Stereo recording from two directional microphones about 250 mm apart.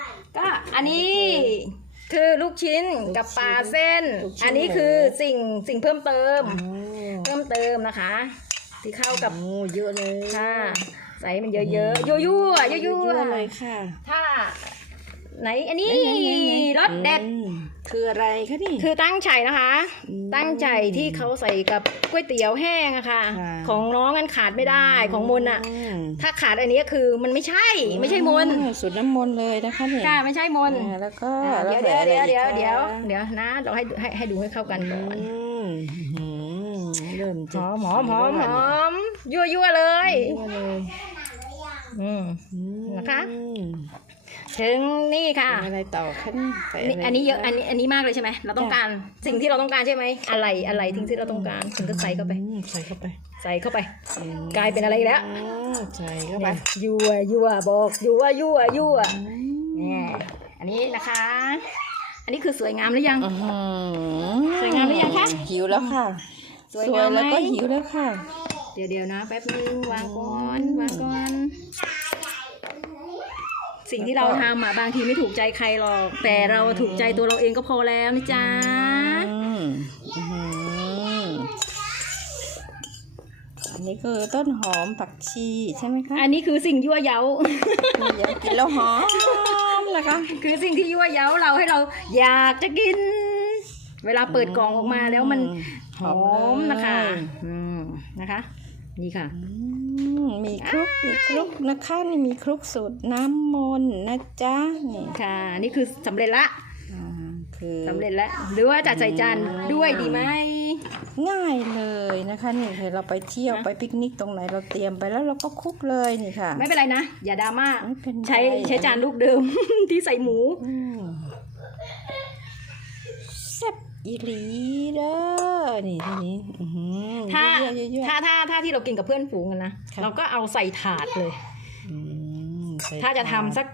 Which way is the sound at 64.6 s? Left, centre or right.
Left.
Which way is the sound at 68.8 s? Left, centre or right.
Left.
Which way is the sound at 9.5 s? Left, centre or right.
Right.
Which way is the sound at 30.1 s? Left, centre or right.
Left.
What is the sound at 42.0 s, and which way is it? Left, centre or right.
A woman's voice, left.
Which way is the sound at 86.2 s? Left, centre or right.
Left.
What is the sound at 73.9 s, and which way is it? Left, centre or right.
Clink, left.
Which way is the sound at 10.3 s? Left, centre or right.
Left.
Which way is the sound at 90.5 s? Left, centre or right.
Left.